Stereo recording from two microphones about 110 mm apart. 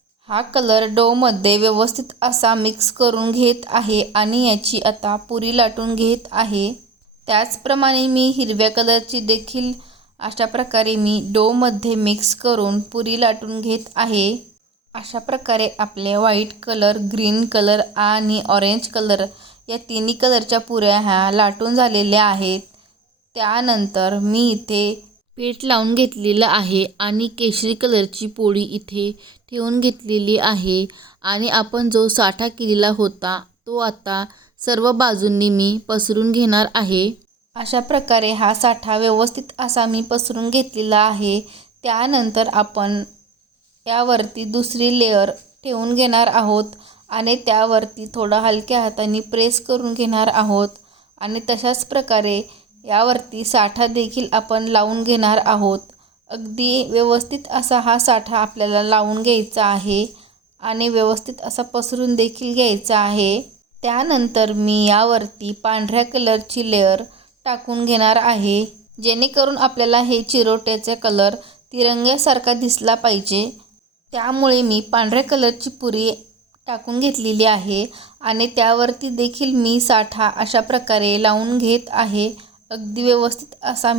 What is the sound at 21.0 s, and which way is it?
A woman's voice, 55° right (ahead or behind).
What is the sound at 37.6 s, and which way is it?
A woman's voice, 60° right (ahead or behind).